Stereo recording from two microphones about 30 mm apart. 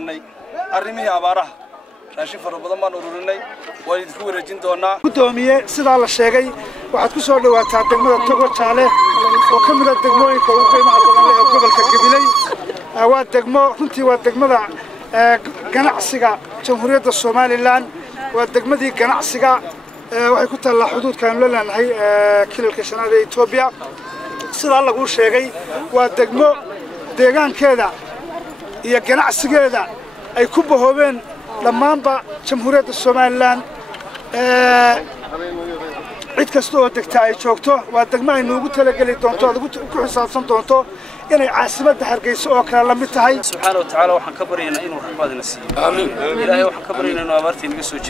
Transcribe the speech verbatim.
arrimihii abaaraha raashin fara badan baan ururinay waan idinku wareejin doonaa gudoomiye sida la sheegay waxaad ku soo dhawaataa degmada Togo Jaale oo ka mid ah degmooyinka ugu qiimaha badan ee gobolka Gabiley waa degmo runtii waa degmada ganacsiga Jamhuuriyadda Soomaaliland waa degmadii ganacsiga waxay ku taallaa xuduudkan la leenahay kilalka shanaad ee Itoobiya sida lagu sheegay waa degmo deegaankeeda iyo ganacsigeeda ay ku bahoobeen dhammaanba Jamhuuriyadda Soomaaliland ee cid kasta oo degta ay joogto waa degmo ay noogu talagalay doonto adigu ku xisaabsan doonto inay caasimadda Hargeysa oo kale la mid tahay subhanahu wa ta'ala waxaan ka baryaynaa inuu raxmadna siiyo amiin ilaahay waxaan ka baryaynaa inuu abaartii naga soo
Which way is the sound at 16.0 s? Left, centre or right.
Left.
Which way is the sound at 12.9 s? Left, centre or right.
Left.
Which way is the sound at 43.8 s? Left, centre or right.
Centre.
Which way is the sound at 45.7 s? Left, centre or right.
Left.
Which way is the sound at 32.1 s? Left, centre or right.
Left.